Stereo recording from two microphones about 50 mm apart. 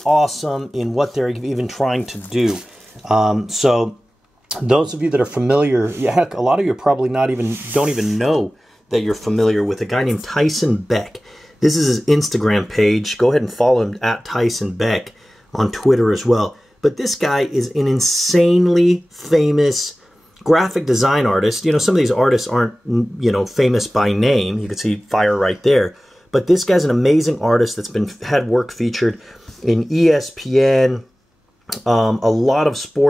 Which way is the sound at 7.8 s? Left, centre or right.
Centre.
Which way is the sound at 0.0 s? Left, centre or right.
Centre.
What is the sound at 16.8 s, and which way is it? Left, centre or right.
Speech, centre.